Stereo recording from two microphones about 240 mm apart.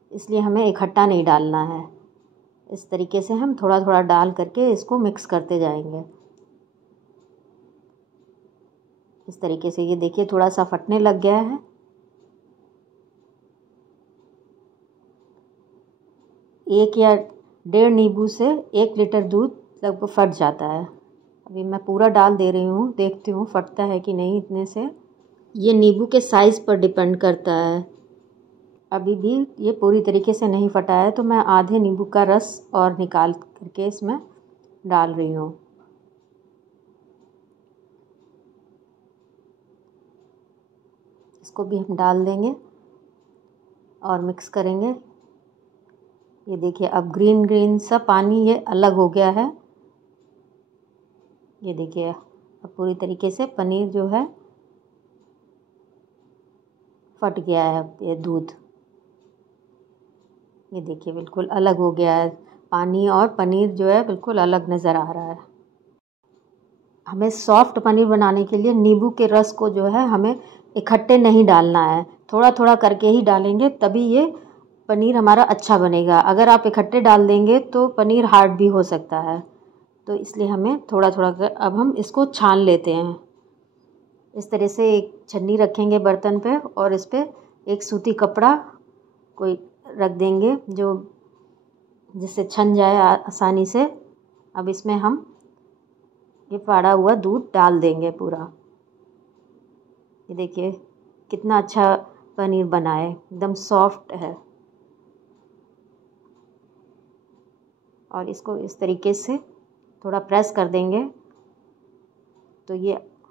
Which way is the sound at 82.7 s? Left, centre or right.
Centre.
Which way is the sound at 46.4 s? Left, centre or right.
Centre.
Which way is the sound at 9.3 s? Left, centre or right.
Centre.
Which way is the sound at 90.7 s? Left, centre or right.
Centre.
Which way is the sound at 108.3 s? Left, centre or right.
Centre.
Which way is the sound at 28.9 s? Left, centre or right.
Centre.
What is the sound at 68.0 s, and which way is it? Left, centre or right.
A woman's voice, centre.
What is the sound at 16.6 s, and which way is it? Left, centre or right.
Speech, centre.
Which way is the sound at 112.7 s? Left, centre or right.
Centre.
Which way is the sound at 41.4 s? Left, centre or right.
Centre.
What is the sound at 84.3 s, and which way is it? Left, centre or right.
A woman's voice, centre.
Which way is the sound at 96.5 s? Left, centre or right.
Centre.